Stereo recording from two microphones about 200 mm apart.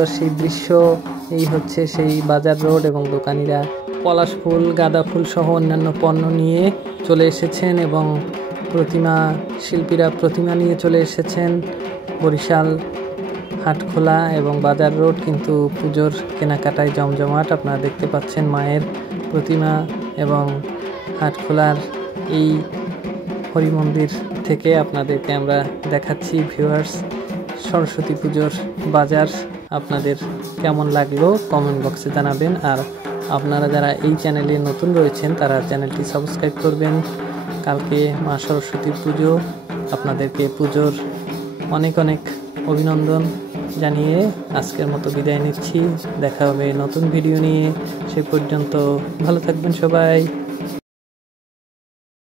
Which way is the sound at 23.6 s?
25° right (ahead or behind).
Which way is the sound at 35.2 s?
25° right (ahead or behind).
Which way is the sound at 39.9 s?
25° right (ahead or behind).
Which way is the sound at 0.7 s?
15° right (ahead or behind).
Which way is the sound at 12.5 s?
20° right (ahead or behind).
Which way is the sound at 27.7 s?
20° right (ahead or behind).